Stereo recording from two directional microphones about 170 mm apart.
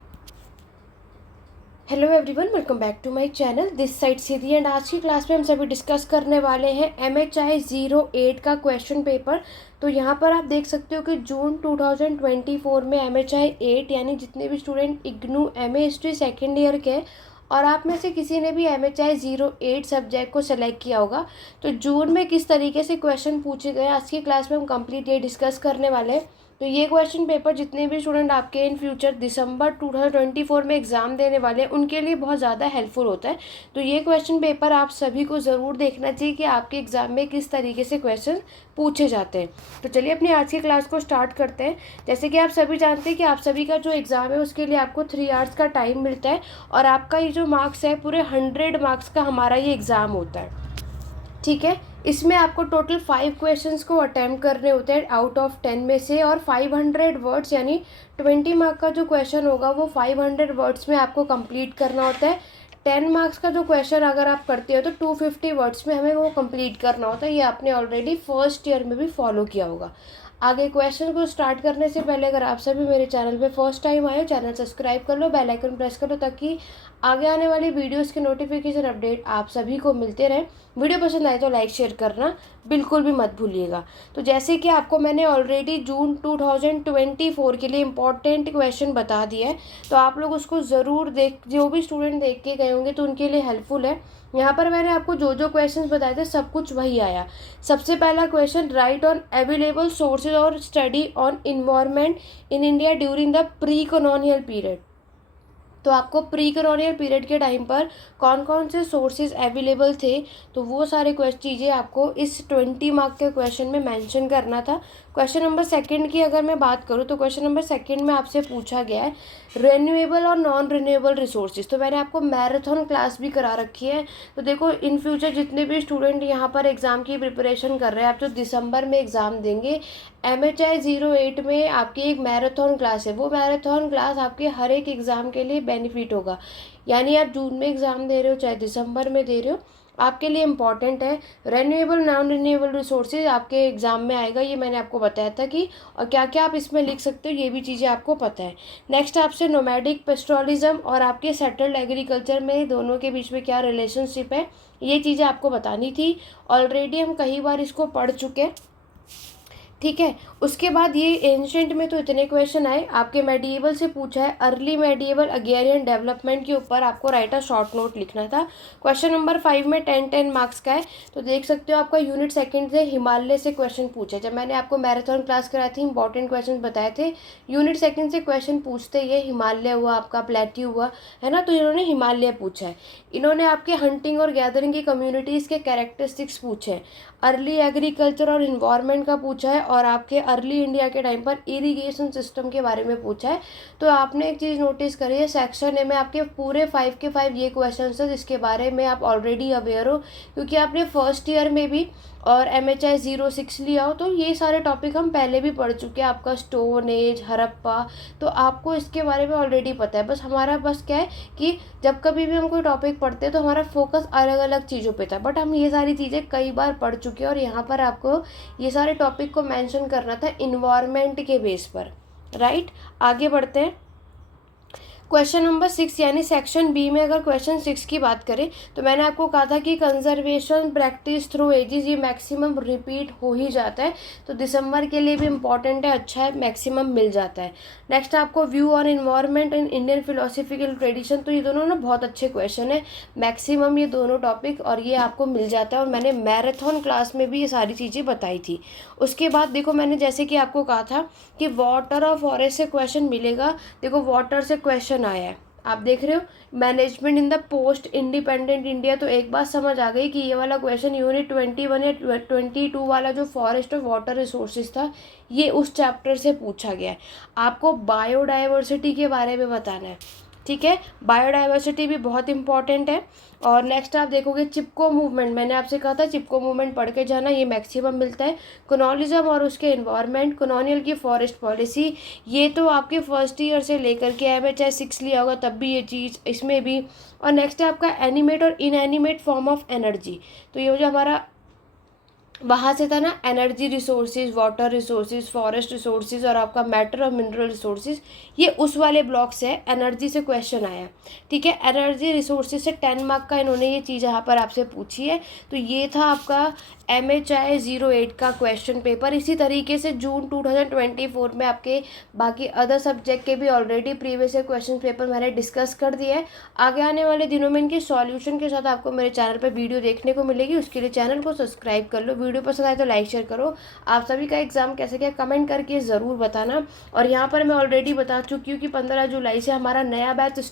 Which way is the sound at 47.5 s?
5° left (ahead or behind).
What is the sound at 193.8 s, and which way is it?
A woman's voice, 25° left (ahead or behind).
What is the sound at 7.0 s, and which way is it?
Speech, 10° left (ahead or behind).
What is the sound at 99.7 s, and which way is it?
A woman's voice, 35° left (ahead or behind).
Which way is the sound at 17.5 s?
20° left (ahead or behind).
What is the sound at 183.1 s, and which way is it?
A woman's voice, 25° left (ahead or behind).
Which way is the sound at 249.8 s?
40° left (ahead or behind).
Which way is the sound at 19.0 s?
Centre (ahead or behind).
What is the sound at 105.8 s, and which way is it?
A woman's voice, 25° left (ahead or behind).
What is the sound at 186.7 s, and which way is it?
A woman's voice, 25° left (ahead or behind).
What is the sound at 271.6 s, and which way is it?
A woman's voice, 35° left (ahead or behind).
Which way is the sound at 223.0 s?
35° left (ahead or behind).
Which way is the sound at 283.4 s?
30° left (ahead or behind).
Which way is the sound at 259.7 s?
25° left (ahead or behind).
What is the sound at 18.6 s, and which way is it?
Speech, 20° left (ahead or behind).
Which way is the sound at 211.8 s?
25° left (ahead or behind).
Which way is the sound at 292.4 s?
30° left (ahead or behind).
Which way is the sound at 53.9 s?
25° left (ahead or behind).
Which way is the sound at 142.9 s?
25° left (ahead or behind).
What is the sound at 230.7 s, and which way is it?
A woman's voice, 20° left (ahead or behind).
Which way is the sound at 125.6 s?
30° left (ahead or behind).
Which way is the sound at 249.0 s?
30° left (ahead or behind).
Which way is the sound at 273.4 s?
35° left (ahead or behind).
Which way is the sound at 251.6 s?
50° left (ahead or behind).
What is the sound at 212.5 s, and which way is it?
A woman's voice, 25° left (ahead or behind).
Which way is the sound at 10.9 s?
10° left (ahead or behind).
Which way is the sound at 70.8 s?
25° left (ahead or behind).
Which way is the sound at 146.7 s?
25° left (ahead or behind).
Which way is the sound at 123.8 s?
40° left (ahead or behind).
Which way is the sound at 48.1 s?
35° left (ahead or behind).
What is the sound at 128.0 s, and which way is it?
A woman's voice, 30° left (ahead or behind).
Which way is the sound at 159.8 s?
30° left (ahead or behind).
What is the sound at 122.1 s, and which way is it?
A woman's voice, 25° left (ahead or behind).